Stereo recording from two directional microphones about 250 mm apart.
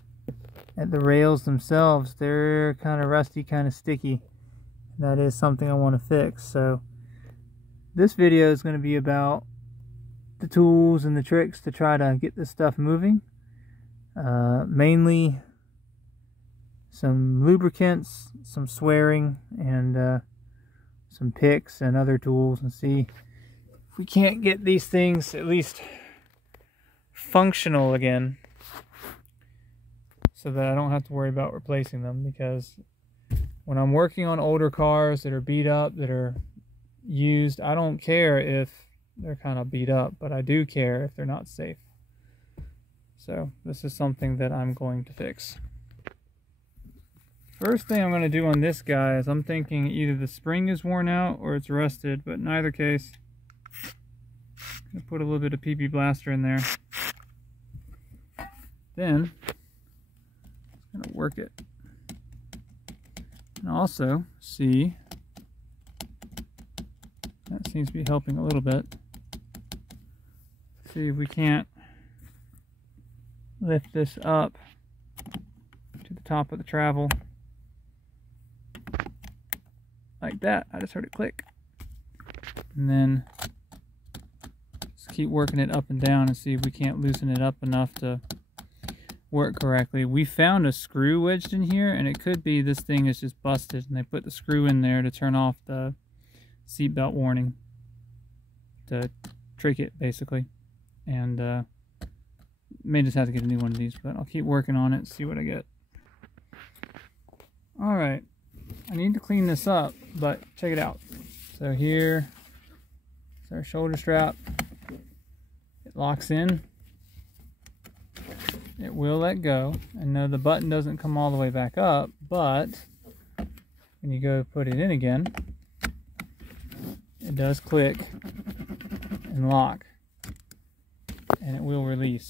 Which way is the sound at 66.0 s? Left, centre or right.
Centre.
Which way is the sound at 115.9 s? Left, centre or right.
Centre.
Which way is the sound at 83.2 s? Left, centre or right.
Centre.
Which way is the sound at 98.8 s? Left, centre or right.
Centre.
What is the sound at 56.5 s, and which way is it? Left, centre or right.
Rub, centre.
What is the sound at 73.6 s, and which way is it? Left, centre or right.
Speech, centre.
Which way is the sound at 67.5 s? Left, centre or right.
Left.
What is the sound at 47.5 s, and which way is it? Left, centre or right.
Speech, centre.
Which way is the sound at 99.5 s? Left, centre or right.
Centre.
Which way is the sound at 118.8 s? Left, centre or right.
Centre.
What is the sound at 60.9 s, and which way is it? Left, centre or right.
Speech, centre.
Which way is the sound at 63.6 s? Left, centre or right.
Left.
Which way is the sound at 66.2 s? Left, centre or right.
Centre.